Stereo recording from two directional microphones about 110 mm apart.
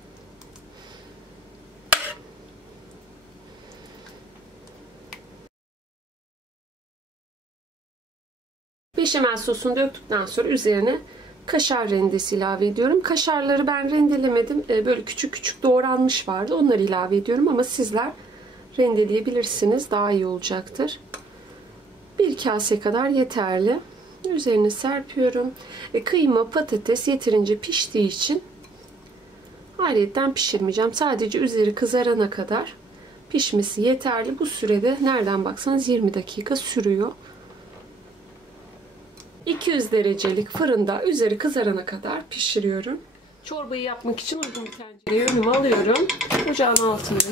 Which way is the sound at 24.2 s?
45° right (ahead or behind).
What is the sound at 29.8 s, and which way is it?
Speech, 45° right (ahead or behind).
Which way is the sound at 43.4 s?
55° left (ahead or behind).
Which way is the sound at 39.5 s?
45° right (ahead or behind).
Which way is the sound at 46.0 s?
Centre (ahead or behind).